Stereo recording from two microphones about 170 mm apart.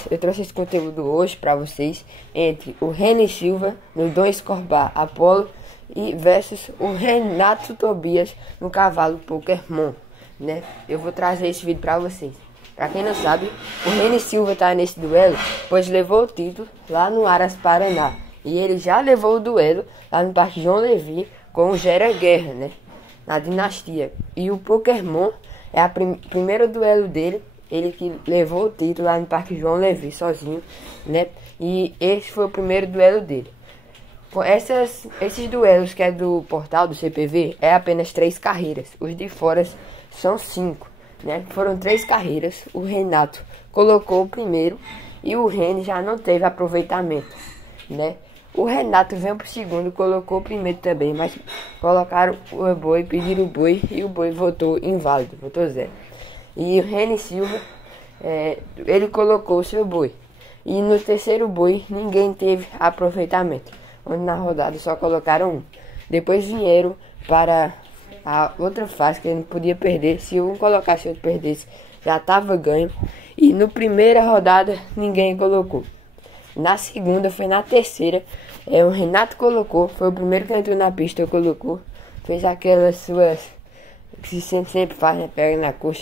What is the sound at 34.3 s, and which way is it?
Speech, 5° right (ahead or behind).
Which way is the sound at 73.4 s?
65° left (ahead or behind).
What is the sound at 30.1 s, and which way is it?
Speech, 10° right (ahead or behind).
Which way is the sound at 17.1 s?
25° left (ahead or behind).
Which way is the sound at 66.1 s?
35° left (ahead or behind).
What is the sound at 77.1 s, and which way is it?
A woman's voice, 40° left (ahead or behind).